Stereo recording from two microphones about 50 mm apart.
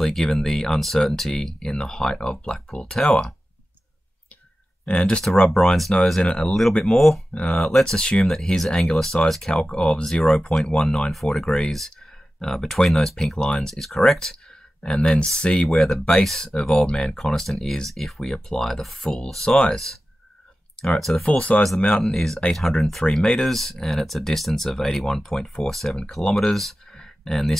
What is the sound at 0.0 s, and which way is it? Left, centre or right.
Speech, centre.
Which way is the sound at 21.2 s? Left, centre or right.
Left.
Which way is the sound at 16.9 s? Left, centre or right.
Centre.